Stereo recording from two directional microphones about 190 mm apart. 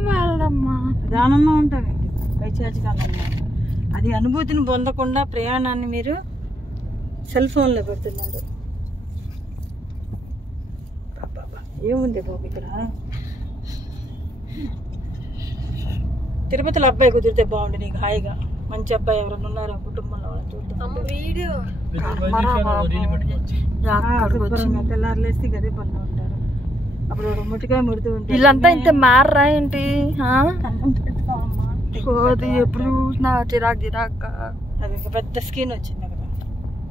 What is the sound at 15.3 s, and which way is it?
Vehicle, 15° right (ahead or behind).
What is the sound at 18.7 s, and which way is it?
Speech, 40° right (ahead or behind).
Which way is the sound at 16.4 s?
45° right (ahead or behind).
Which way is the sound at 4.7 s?
40° right (ahead or behind).